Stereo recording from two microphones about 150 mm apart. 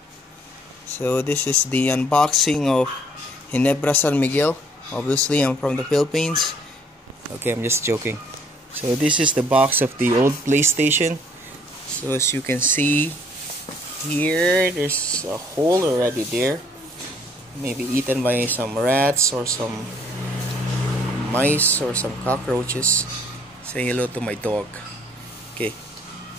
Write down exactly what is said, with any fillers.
So this is the unboxing of Ginebra San Miguel. Obviously I'm from the Philippines. Okay, I'm just joking. So this is the box of the old PlayStation. So as you can see here, there's a hole already there. Maybe eaten by some rats or some mice or some cockroaches. Say hello to my dog. Okay.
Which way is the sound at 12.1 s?
15° left (ahead or behind).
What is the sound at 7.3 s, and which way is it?
Speech, 15° right (ahead or behind).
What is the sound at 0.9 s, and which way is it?
Speech, 10° left (ahead or behind).